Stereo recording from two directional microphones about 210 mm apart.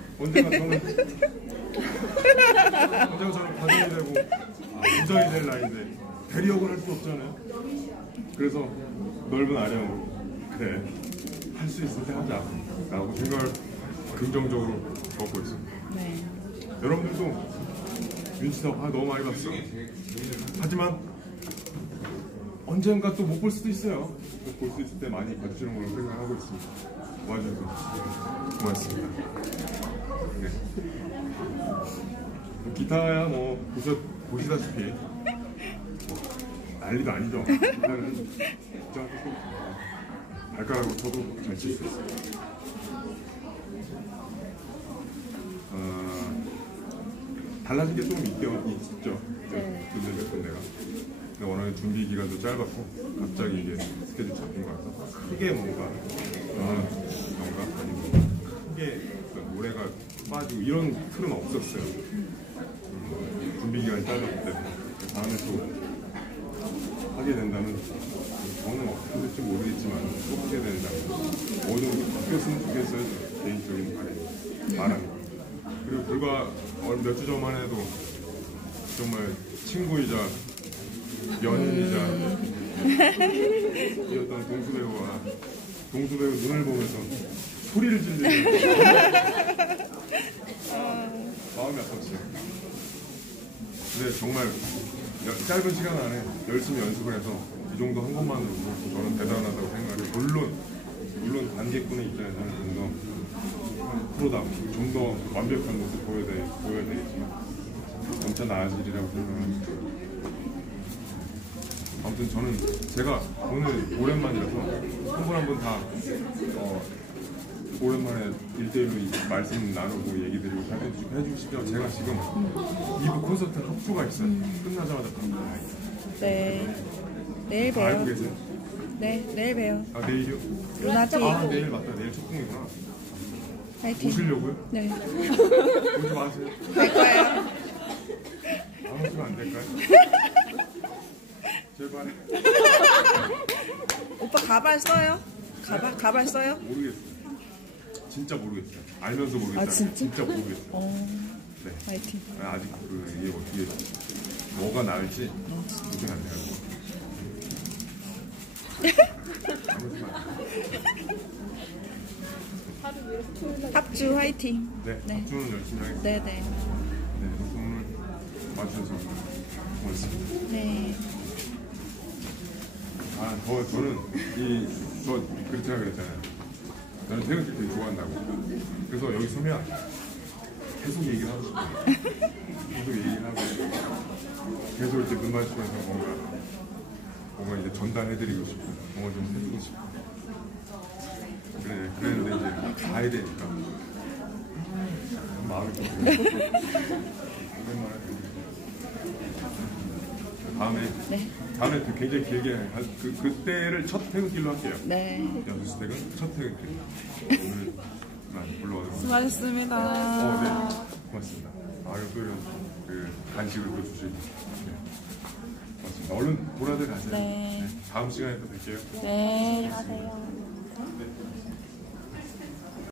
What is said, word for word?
언젠가 저는 언젠가 저는 가정이 되고 부자이 될 나이인데 대리역을 할 수 없잖아요. 그래서 넓은 아량으로 그래 할 수 있을 때 하자 라고 생각을 긍정적으로 먹고 있습니다. 네. 여러분들도 윤치석 아, 너무 많이 봤어. 하지만 언젠가 또 못 볼 수도 있어요. 못 볼 수 있을 때 많이 봐주시는 걸로 생각하고 있습니다. 와주셔서 고맙습니다. 네. 기타야 뭐 보셔, 보시다시피 뭐, 난리도 아니죠. 기타는 진짜 발가락으로 쳐도 잘 칠 수 있어요. 어, 달라진 게 좀 있죠. 네. 군대 몇 군데가. 근데 워낙에 준비 기간도 짧았고 갑자기 이게 스케줄 잡힌 거라서 크게 뭔가 어, 뭔가 아니 뭐 크게 노래가 빠지고 이런 틀은 없었어요. 음, 준비 기간이 짧았기 때문에 다음에 또 하게 된다면 저는 어떻게 될지 모르겠지만 또 하게 된다면 어느 정도 바뀌었으면 좋겠어요. 개인적인 바람이. 바람이. 그리고 불과 몇 주 전만 해도 정말 친구이자 연인이자 이었던 동수배우와 동수배우 눈을 보면서 소리를 지르는 마음이 아팠어요. 근데 정말 짧은 시간 안에 열심히 연습을 해서 이 정도 한 것만으로도 저는 대단하다고 생각해요. 물론 물론 관객분의 입장에서는 좀 더 프로다, 좀 더 완벽한 모습 보여야, 보여야 되겠지만 점차 나아지리라고 생각합니다. 아무튼 저는 제가 오늘 오랜만이라서 한 분 한 분 다 어, 오랜만에 일대일로 말씀 나누고 얘기 드리고 잘 해주고 싶어요. 제가 지금 이 부 콘서트 합주가 있어요. 끝나자마자 갑니다. 네. 내일 봬요. 알고 계세요? 네, 내일 봬요. 아, 내일이요? 루나틱. 아, 내일 맞다. 내일 첫 공이구나. 파이팅. 오시려고요? 네. 오지 마세요. 갈 거예요. 안 오시면 안 될까요? 제발. 오빠 가발 써요? 가발, 가발 써요? 모르겠어요. 진짜 모르겠어요. 알면서 모르겠어요. 아, 진짜? 진짜 모르겠어요. 어... 네. 파이팅. 아직 그, 이게 어떻게, 뭐가 나을지 도저히 안 돼요. 합주 화이팅. 네, 네. 합주는 열심히 하겠습니다. 네네. 네, 오늘 와주셔서 고맙습니다. 네. 아, 저, 저는 이, 저 그렇잖아 그랬잖아요. 저는 태극기 되게 좋아한다고. 그래서 여기 서면 계속 얘기를 하고 싶어요. 계속 얘기를 하고 계속 이렇게 눈 마주치면서 뭔가 뭔가 이제 전달해드리고 싶고 뭔가 좀 해주고 싶고 그래, 그랬는데 이제 가야 되니까 마음이 좀 오랜만에 다음에 네. 다음에 굉장히 길게 할, 그, 그때를 첫 퇴근길로 할게요. 네. 여섯 시 퇴근 첫 퇴근길. 오늘 불러와서 수고하셨습니다. 어, 네. 고맙습니다. 아유 또 이런 그 간식을 또 주시고. 네. 고맙습니다. 얼른 돌아들 가세요. 네. 네. 다음 시간에 또 뵐게요. 네. 안녕하세요. 네.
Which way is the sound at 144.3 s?
40° left (ahead or behind).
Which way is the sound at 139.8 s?
40° left (ahead or behind).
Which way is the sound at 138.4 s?
40° left (ahead or behind).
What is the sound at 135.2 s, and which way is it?
Speech, 30° left (ahead or behind).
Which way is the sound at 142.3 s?
35° left (ahead or behind).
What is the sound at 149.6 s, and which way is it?
Speech, 40° left (ahead or behind).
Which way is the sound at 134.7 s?
40° left (ahead or behind).